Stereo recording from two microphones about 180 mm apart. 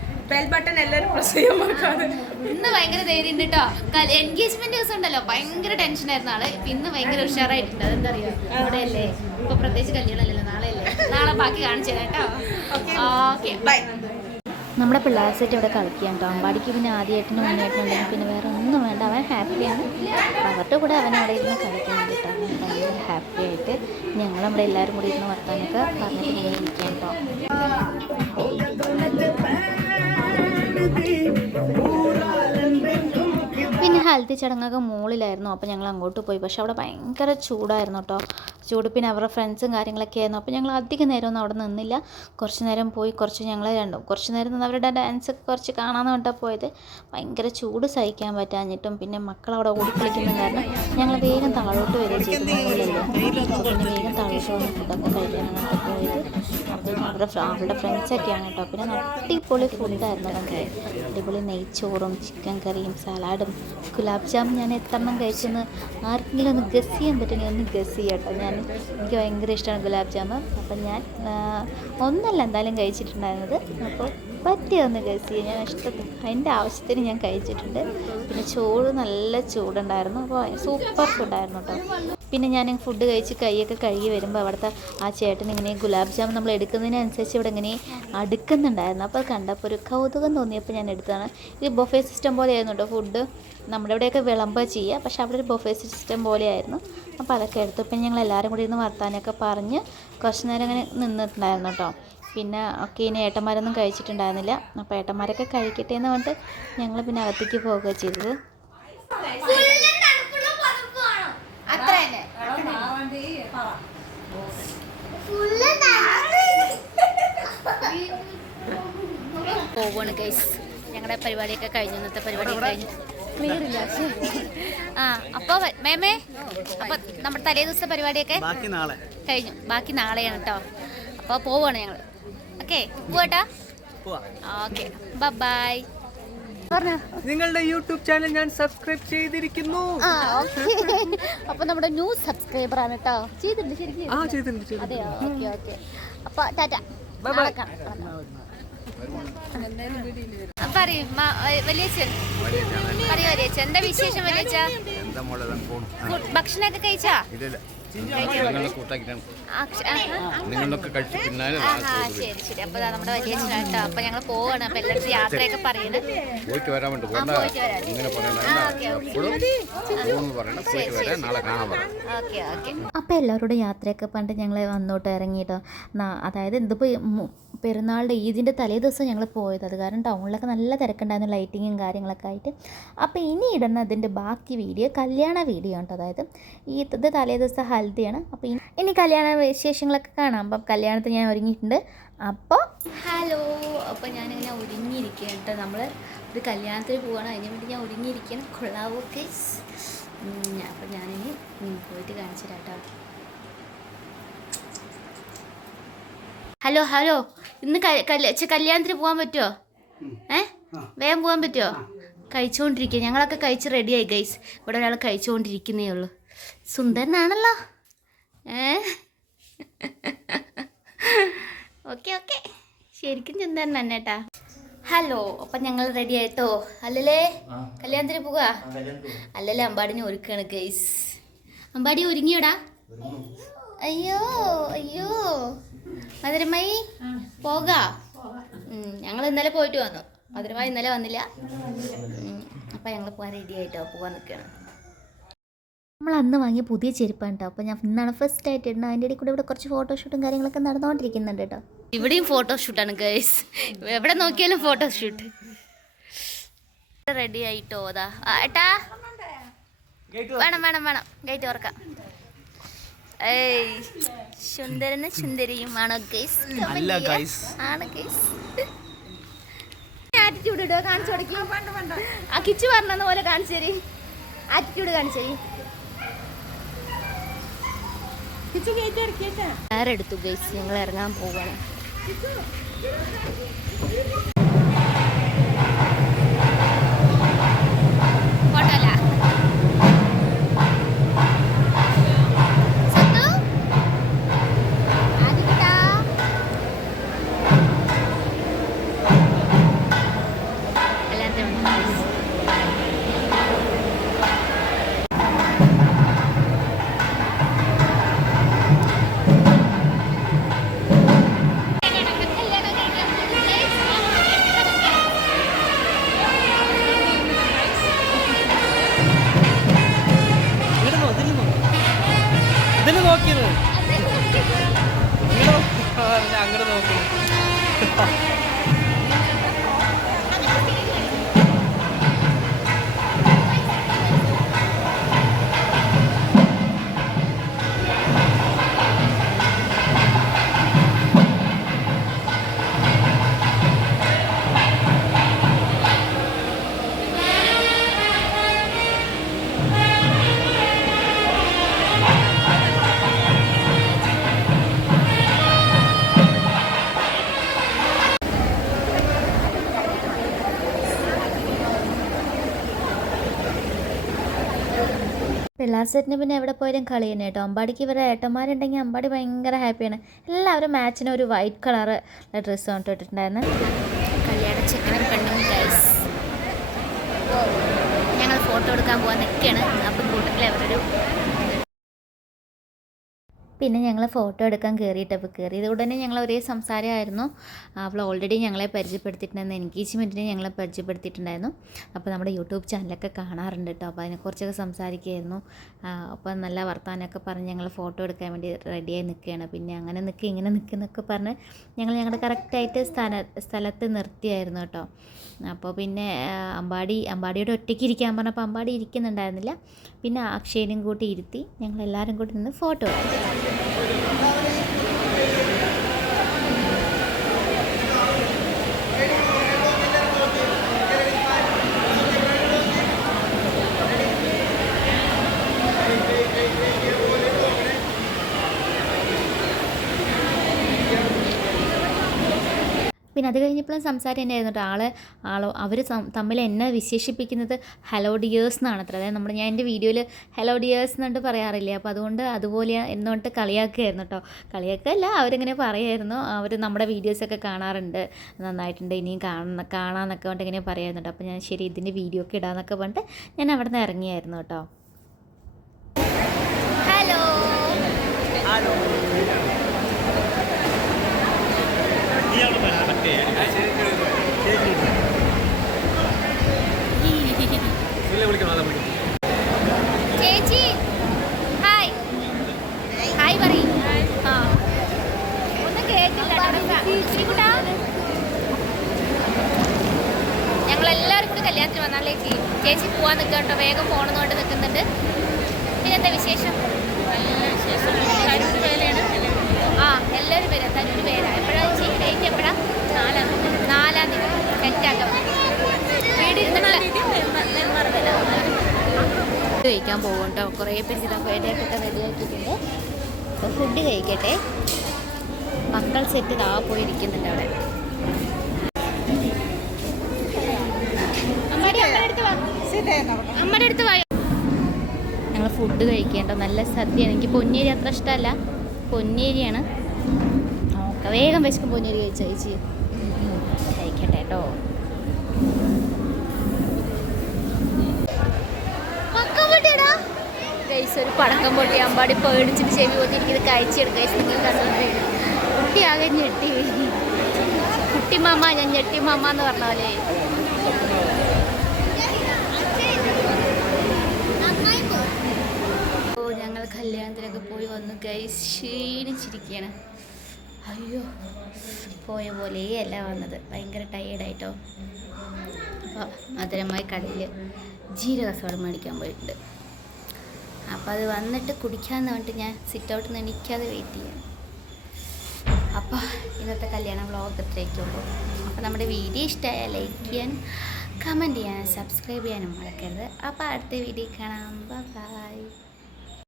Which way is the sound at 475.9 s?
15° right (ahead or behind).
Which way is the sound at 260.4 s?
15° left (ahead or behind).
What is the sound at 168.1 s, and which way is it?
Speech, 60° left (ahead or behind).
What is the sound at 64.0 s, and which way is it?
A woman's voice, centre (ahead or behind).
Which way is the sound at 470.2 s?
5° right (ahead or behind).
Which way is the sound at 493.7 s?
5° right (ahead or behind).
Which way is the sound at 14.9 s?
15° right (ahead or behind).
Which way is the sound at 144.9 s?
25° left (ahead or behind).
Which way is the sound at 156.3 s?
10° right (ahead or behind).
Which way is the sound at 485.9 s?
5° right (ahead or behind).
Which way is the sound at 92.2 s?
Centre (ahead or behind).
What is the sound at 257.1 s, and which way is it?
A woman's voice, 10° left (ahead or behind).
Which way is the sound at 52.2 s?
40° left (ahead or behind).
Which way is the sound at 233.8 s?
20° left (ahead or behind).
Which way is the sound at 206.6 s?
5° left (ahead or behind).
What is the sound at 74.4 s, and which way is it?
A woman's voice, 5° right (ahead or behind).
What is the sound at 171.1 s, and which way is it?
Speech, 15° left (ahead or behind).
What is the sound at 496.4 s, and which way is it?
Chatter, centre (ahead or behind).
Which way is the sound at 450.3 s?
35° left (ahead or behind).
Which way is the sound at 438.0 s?
Centre (ahead or behind).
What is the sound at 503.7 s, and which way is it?
Speech, 40° left (ahead or behind).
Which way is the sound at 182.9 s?
10° right (ahead or behind).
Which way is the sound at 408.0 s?
Centre (ahead or behind).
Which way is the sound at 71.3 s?
Centre (ahead or behind).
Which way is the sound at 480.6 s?
Centre (ahead or behind).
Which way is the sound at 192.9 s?
Centre (ahead or behind).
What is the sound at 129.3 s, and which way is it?
Speech, 5° right (ahead or behind).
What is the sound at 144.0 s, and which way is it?
Speech, 5° left (ahead or behind).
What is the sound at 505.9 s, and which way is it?
Speech, 30° left (ahead or behind).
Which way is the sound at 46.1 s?
5° right (ahead or behind).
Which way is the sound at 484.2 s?
Centre (ahead or behind).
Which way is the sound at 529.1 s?
25° left (ahead or behind).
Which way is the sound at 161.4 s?
Centre (ahead or behind).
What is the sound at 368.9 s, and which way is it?
A woman's voice, 5° right (ahead or behind).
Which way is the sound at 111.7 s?
20° right (ahead or behind).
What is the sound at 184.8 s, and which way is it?
A woman's voice, 5° right (ahead or behind).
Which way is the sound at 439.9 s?
5° right (ahead or behind).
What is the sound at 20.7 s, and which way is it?
A woman's voice, 15° right (ahead or behind).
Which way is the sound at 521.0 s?
Centre (ahead or behind).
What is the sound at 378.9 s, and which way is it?
Speech, 5° left (ahead or behind).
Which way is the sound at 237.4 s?
30° left (ahead or behind).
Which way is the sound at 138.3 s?
5° left (ahead or behind).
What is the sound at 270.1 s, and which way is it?
A woman's voice, 15° left (ahead or behind).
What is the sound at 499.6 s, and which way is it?
Speech, 15° left (ahead or behind).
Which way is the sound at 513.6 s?
20° left (ahead or behind).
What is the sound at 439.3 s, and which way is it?
A woman's voice, 40° left (ahead or behind).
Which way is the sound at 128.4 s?
20° left (ahead or behind).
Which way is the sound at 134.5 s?
5° right (ahead or behind).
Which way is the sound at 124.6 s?
15° right (ahead or behind).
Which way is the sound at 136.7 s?
15° left (ahead or behind).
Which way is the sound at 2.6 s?
5° right (ahead or behind).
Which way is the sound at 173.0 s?
10° right (ahead or behind).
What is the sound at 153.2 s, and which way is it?
A woman's voice, 5° right (ahead or behind).